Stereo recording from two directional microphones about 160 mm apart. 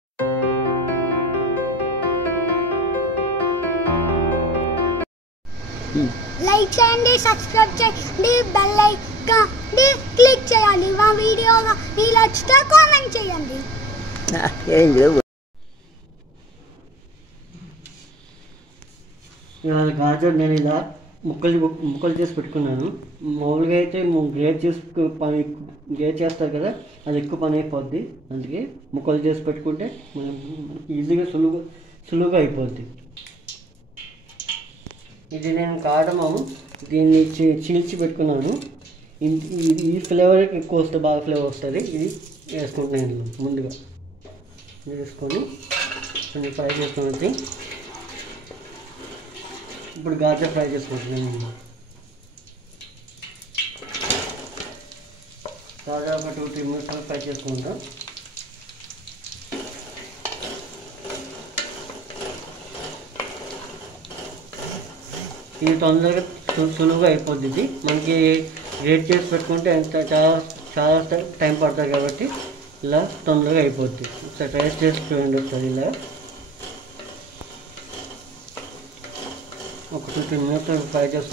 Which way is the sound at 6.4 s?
20° left (ahead or behind).